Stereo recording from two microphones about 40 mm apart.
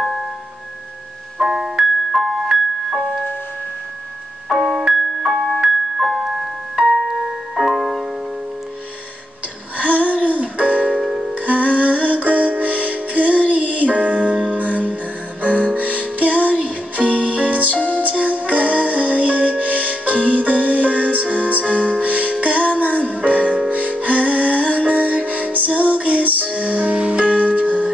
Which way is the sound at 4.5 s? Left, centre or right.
Centre.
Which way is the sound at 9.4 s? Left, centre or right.
Right.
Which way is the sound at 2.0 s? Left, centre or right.
Centre.